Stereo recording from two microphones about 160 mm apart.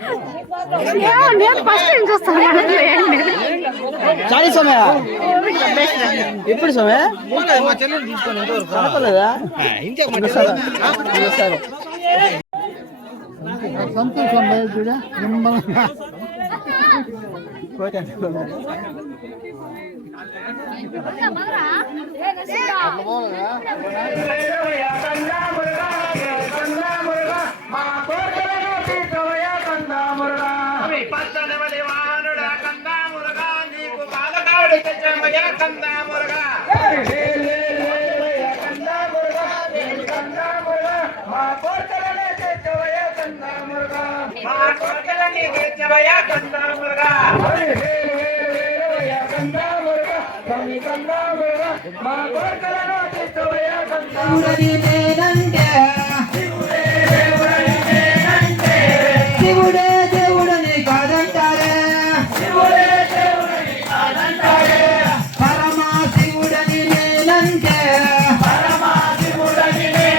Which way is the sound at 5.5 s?
80° right.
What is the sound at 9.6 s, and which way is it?
Speech, 60° right (ahead or behind).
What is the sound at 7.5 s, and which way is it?
Speech, 40° right (ahead or behind).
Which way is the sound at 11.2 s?
30° left (ahead or behind).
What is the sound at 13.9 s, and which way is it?
Speech, 55° right (ahead or behind).